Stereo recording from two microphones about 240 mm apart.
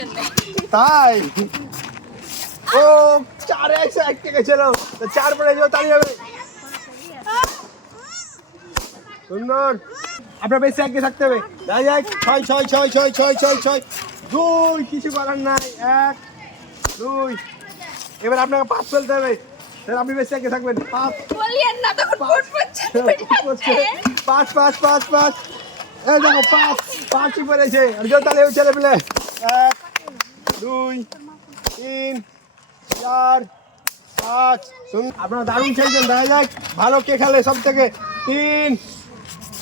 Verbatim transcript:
তাই ও চার একশো এক থেকে ছিল তো চার পরে যাও তালি যাবে সুন্দর আপনার বেশি আগে থাকতে হবে যাই যাই ছয় ছয় ছয় ছয় ছয় ছয় ছয় দুই কিছু করার নাই এক দুই এবার আপনাকে পাঁচ ফেলতে হবে আপনি বেশি আগে থাকবেন পাঁচ পাঁচ পাঁচ পাঁচ পাঁচ এই দেখো পাঁচ পাঁচই পড়েছে আর জোর তালে ছেলে পেলে এক দুই তিন চার পাঁচ আপনারা দারুণ খেলছেন দেখা যাক ভালো কে খেলে সব থেকে তিন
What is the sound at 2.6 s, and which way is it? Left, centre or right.
Speech, centre.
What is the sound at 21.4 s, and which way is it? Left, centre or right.
A woman's voice, centre.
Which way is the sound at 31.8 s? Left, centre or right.
Centre.